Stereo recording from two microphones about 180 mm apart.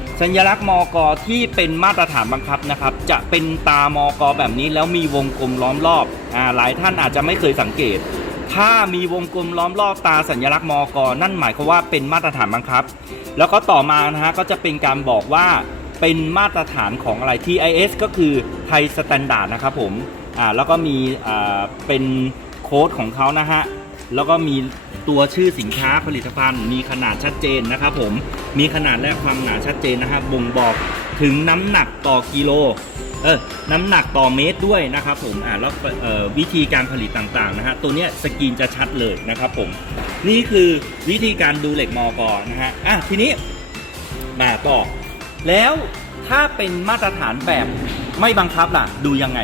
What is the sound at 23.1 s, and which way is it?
Speech, 40° right (ahead or behind).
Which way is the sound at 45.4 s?
40° right (ahead or behind).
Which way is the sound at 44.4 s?
60° right (ahead or behind).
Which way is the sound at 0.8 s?
40° right (ahead or behind).